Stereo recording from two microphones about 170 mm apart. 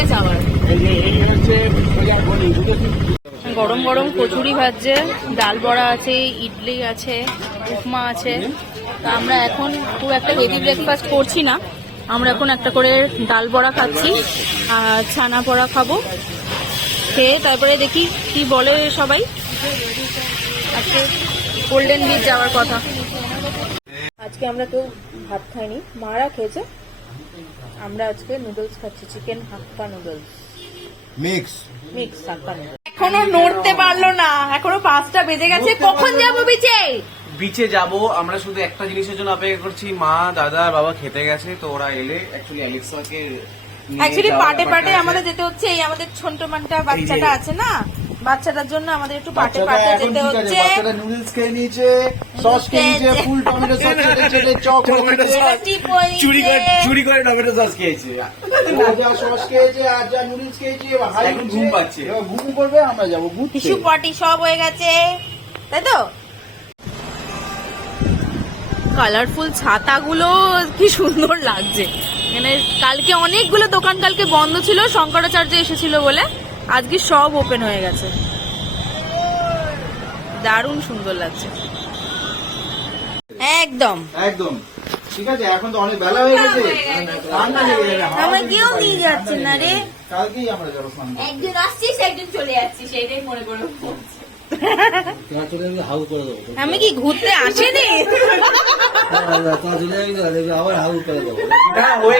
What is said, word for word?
গরম গরম কচুরি ভাজছে, ডাল বড়া আছে, ইডলি আছে, উপমা আছে। তা আমরা এখন খুব একটা হেভি ব্রেকফাস্ট করছি না, আমরা এখন একটা করে ডাল বড়া খাচ্ছি আর ছানা বড়া খাবো। খেয়ে তারপরে দেখি কি বলে সবাই। আজকে গোল্ডেন বিচ যাওয়ার কথা। আজকে আমরা কেউ ভাত খাইনি, মারা খেয়েছে। আমরা আজকে নুডলস খাচ্ছি, চিকেন হাক্কা নুডলস মিক্স মিক্স হাক্কা নুডলস। এখনো নড়তে পারলো না, এখনো পাঁচটা বেজে গেছে। কখন যাবো বিচে? বিচে যাবো আমরা শুধু একটা জিনিসের জন্য অপেক্ষা করছি, মা দাদা বাবা খেতে গেছে, তো ওরা এলে অ্যাকচুয়ালি অ্যালেক্সাকে অ্যাকচুয়ালি পাটে পাটে আমাদের যেতে হচ্ছে। এই আমাদের ছোট মানটা বাচ্চাটা আছে না, বাচ্চাটার জন্য আমাদের একটু পাটে পাটে যেতে হচ্ছে। বাচ্চাটা নুডলস খেয়ে নিয়েছে, সস খেয়ে নিয়েছে, ফুল টমেটো সস চেটে চেটে চপ টমেটো সস চুরি করে চুরি করে টমেটো সস খেয়েছে, আজা সস খেয়েছে, আজা নুডলস খেয়েছে। হাই ঘুম পাচ্ছে, ঘুম করবে, আমরা যাব ঘুরতে। টিস্যু পার্টি সব হয়ে গেছে, তাই তো? কালারফুল ছাতাগুলো কি সুন্দর লাগছে। মানে কালকে অনেকগুলো দোকান কালকে বন্ধ ছিল, শঙ্করাচার্য এসেছিল বলে, আজকে সব ওপেন হয়ে গেছে। দারুণ সুন্দর লাগছে একদম একদম। ঠিক আছে, এখন তো অনেক বেলা হয়ে গেছে, ঠান্ডা লেগে যাবে। আমার কেউ নিয়ে যাচ্ছে না রে, কালকেই আমরা যাবো। একদিন আসছিস একদিন চলে যাচ্ছিস, সেটাই মনে করে আমি কি ঘুরতে আসিনি? আবার হাউ করে দেবো।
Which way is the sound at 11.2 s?
35° right (ahead or behind).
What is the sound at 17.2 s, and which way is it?
Speech, 40° right (ahead or behind).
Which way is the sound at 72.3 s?
Centre (ahead or behind).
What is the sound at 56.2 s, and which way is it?
Speech, 50° left (ahead or behind).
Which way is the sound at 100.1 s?
55° right (ahead or behind).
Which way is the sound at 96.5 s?
Centre (ahead or behind).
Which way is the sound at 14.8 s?
35° right (ahead or behind).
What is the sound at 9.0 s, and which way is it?
Speech, 25° right (ahead or behind).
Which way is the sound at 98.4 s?
30° right (ahead or behind).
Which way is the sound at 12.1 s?
25° right (ahead or behind).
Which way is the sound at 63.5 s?
Centre (ahead or behind).